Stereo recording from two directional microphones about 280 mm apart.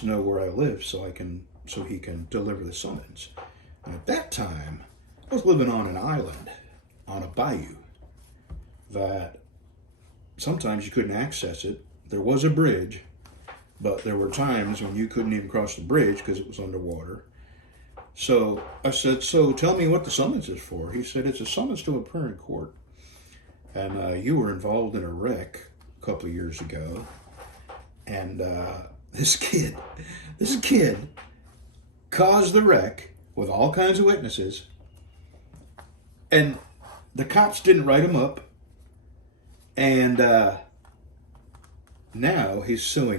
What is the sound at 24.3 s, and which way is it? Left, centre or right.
Speech, right.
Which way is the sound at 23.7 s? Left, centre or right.
Right.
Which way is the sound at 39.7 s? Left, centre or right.
Right.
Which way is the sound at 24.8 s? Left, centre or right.
Right.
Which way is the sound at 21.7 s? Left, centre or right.
Right.